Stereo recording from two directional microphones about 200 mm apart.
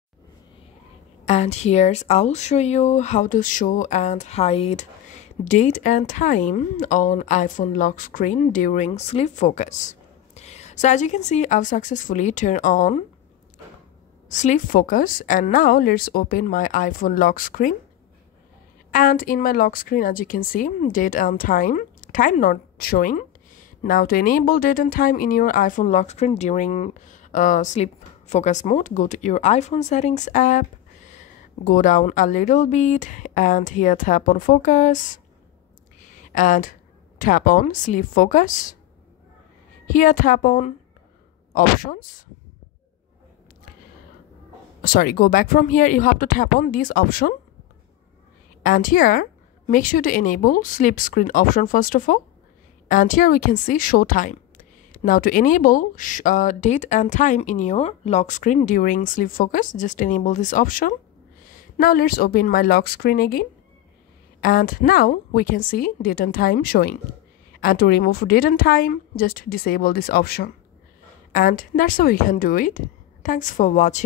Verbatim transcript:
And here's I'll show you how to show and hide date and time on iPhone lock screen during sleep focus. So as you can see, I've successfully turned on sleep focus, and now let's open my iPhone lock screen. And in my lock screen, as you can see, date and time, time not showing. Now to enable date and time in your iPhone lock screen during uh, sleep focus mode, go to your iPhone settings app, go down a little bit, and here tap on focus and tap on sleep focus. Here tap on options. Sorry, go back from here. You have to tap on this option, and here make sure to enable sleep screen option first of all. And here we can see show time. Now to enable sh uh, date and time in your lock screen during sleep focus, just enable this option. Now let's open my lock screen again, and now we can see date and time showing. And to remove date and time, just disable this option. And that's how you can do it. Thanks for watching.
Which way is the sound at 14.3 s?
40° left (ahead or behind).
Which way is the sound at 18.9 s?
45° left (ahead or behind).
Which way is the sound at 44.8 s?
45° left (ahead or behind).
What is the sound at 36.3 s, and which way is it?
Speech, 40° left (ahead or behind).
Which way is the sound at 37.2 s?
45° left (ahead or behind).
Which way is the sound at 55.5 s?
40° left (ahead or behind).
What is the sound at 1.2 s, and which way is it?
Speech, 35° left (ahead or behind).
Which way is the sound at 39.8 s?
40° left (ahead or behind).